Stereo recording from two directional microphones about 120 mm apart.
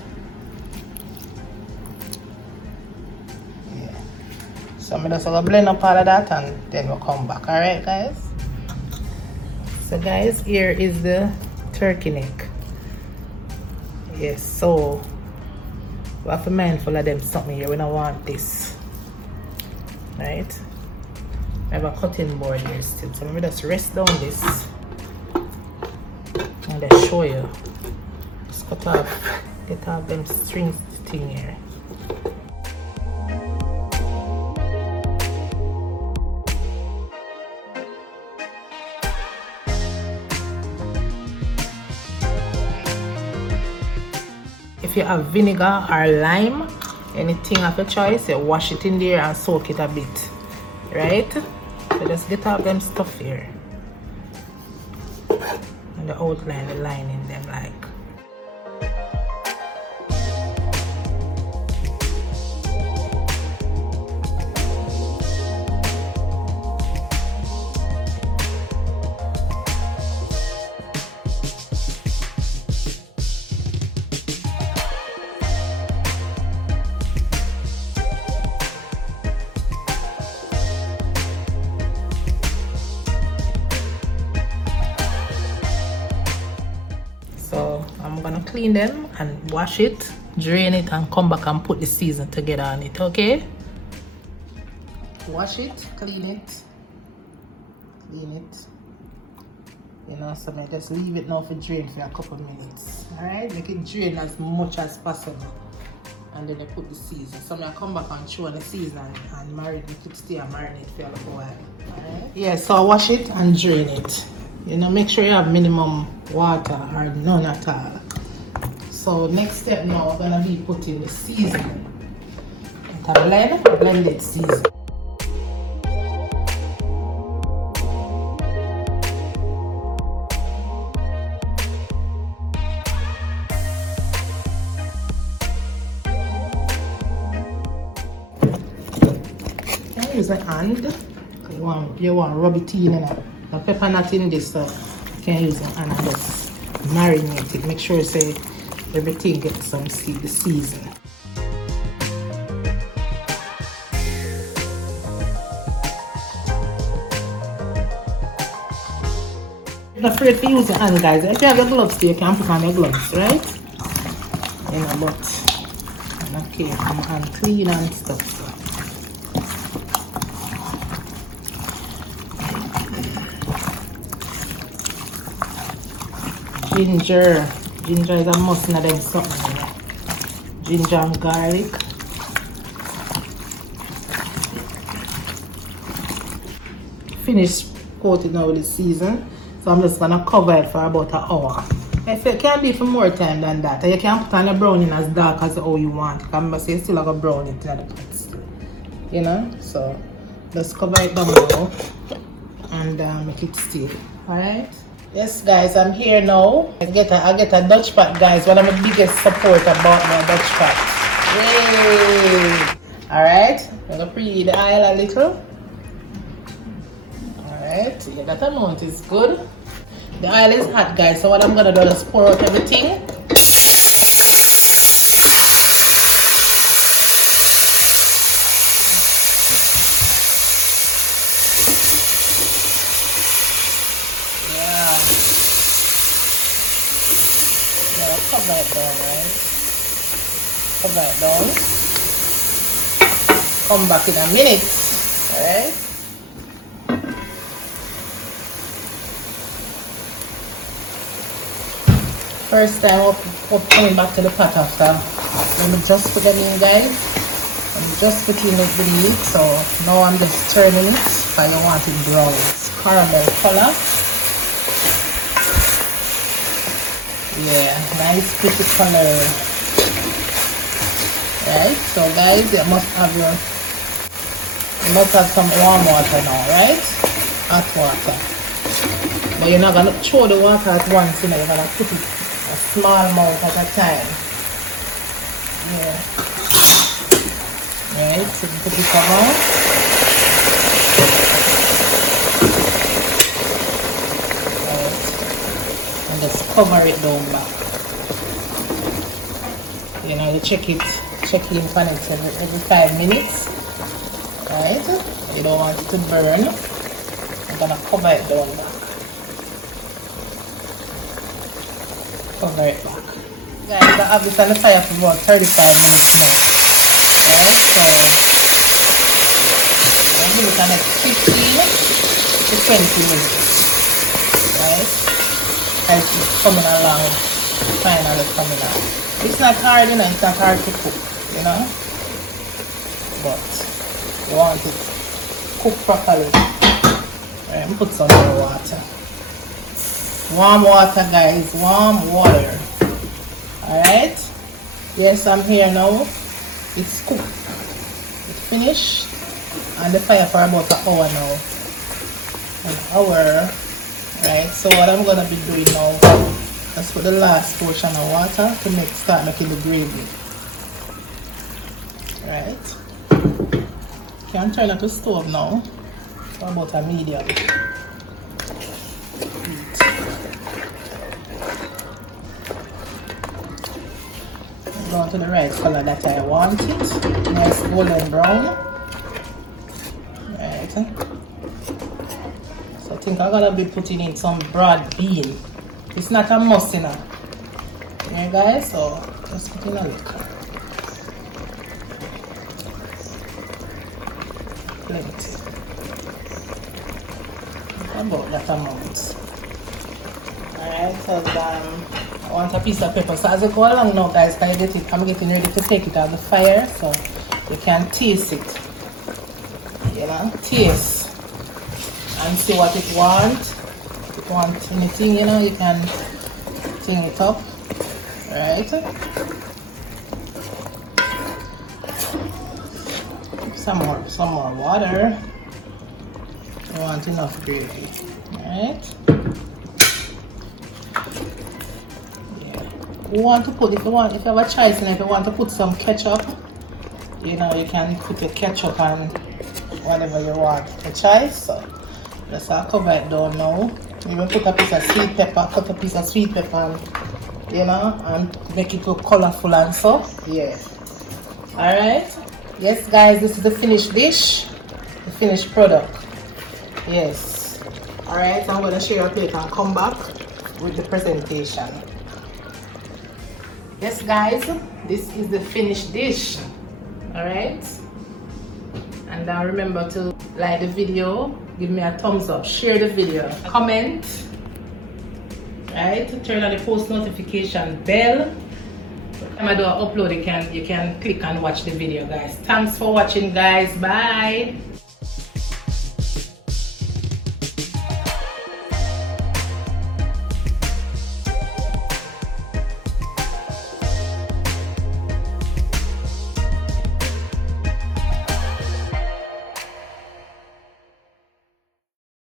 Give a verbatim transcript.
Yeah. So I'm just gonna blend up all of that and then we'll come back. Alright guys? So guys, here is the turkey neck. Yes, so we have to be mindful of them something here. We don't want this. Right? I have a cutting board here still. So let me just rest down this and then show you. Just cut off, get off them strings thing here. If you have vinegar or lime, anything of your choice, you wash it in there and soak it a bit, right? So just get out them stuff here and the outline, the line in them like. So I'm gonna clean them and wash it, drain it, and come back and put the season together on it, okay? Wash it, clean it, clean it. You know, so I just leave it now for drain for a couple of minutes. Alright, make it drain as much as possible. And then I put the season. So I'm gonna come back and show the season and, and marinate it, stay and marinate for a little while. Alright? Yeah, so I wash it and drain it. You know, make sure you have minimum water or none at all. So next step now, we're gonna be putting the seasoning. Into a blend, blended season. I use a hand. You want, you want to rub it in, you know. The pepper not in this, so you can use it and just marinate it. Make sure you say everything gets some see the season. You're not afraid to use your hand, guys. If you have your gloves, you can put on your gloves, right? You know, but I'm not careful and clean and stuff. So. Ginger. Ginger is a must in them something, you know. Ginger and garlic. Finish coating now with the season. So I'm just gonna cover it for about an hour. If it can be for more time than that. You can put on the browning as dark as how you want. Remember, say you still have a brown it in the pot still. You know? So just cover it down now and uh, make it stay. Alright? Yes guys, I'm here now. I get a, I get a Dutch pot, guys. One of my biggest support about my Dutch pot. Yay! Alright, I'm gonna preheat the oil a little. Alright, yeah, that amount is good. The oil is hot, guys, so what I'm gonna do is pour out everything. Cover it down, right? Cover it down. Come back in a minute, alright? First time up, up coming back to the pot after. Let me just put them in, guys. I'm just putting it with the heat, so now I'm just turning it because I want it brown. It's caramel color. Yeah, nice pretty color. Right, so guys, you must have your you must have some warm water now, right? Hot water. But you're not gonna throw the water at once, you know, you're gonna put it a small amount at a time. Yeah. Right, so you put it around. Right. And just cover it down back. You know, you check it, check in on it every, every five minutes. Right? You don't want it to burn. I'm gonna cover it down back. Cover it back. Guys, I have this on the fire for about thirty-five minutes now. Right? So I'll give it the next fifteen to twenty minutes. Right? As it's coming along, finally coming out. It's not hard, you know, it's not hard to cook, you know? But you want it cooked properly. Right, I'm put some more water. Warm water, guys, warm water. Alright? Yes, I'm here now. It's cooked. It's finished. On the fire for about an hour now. An hour. Right, so what I'm gonna be doing now, let's put the last portion of water to make start making the gravy. Right. Okay, I'm turning up the stove now for about a medium heat. Down to the right color that I want it. Nice golden brown. Right. So I think I'm gonna be putting in some broad bean. It's not a must, you know. Yeah, guys, so just put in a little. Plenty. About that amount. Alright, so um, I want a piece of pepper. So as I go along now, guys, I get it, I'm getting ready to take it out of the fire so you can taste it. You know, taste. And see what it wants. If it wants anything, you know, you can clean it up. Right? Some more, some more water. I want enough gravy. Right? Yeah. You want to put, if you want, if you have a choice, and if you want to put some ketchup, you know, you can put your ketchup on whatever you want. A choice. So let's cover it down now. You will put a piece of sweet pepper, cut a piece of sweet pepper, and, you know, and make it look colorful and so. Yeah. Alright. Yes, guys, this is the finished dish, the finished product. Yes. Alright, so I'm going to share a plate and come back with the presentation. Yes, guys, this is the finished dish. Alright. And now remember to like the video, give me a thumbs up, share the video, comment, right? Turn on the post notification bell. When I do an upload, you can you can click and watch the video, guys. Thanks for watching, guys. Bye.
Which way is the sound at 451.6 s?
55° right (ahead or behind).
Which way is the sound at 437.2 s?
45° right (ahead or behind).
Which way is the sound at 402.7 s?
50° right (ahead or behind).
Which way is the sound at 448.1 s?
45° right (ahead or behind).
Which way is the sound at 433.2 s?
40° right (ahead or behind).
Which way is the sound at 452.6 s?
40° right (ahead or behind).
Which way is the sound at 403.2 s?
40° right (ahead or behind).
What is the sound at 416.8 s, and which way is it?
Speech, 35° right (ahead or behind).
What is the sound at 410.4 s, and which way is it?
Stir, 45° right (ahead or behind).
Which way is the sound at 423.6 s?
40° right (ahead or behind).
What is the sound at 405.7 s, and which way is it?
A woman's voice, 40° right (ahead or behind).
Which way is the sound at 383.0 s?
45° right (ahead or behind).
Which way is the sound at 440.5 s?
35° right (ahead or behind).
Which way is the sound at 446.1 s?
55° right (ahead or behind).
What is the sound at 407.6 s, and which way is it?
Stir, 45° right (ahead or behind).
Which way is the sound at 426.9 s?
35° right (ahead or behind).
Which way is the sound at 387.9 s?
40° right (ahead or behind).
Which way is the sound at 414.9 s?
45° right (ahead or behind).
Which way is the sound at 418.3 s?
35° right (ahead or behind).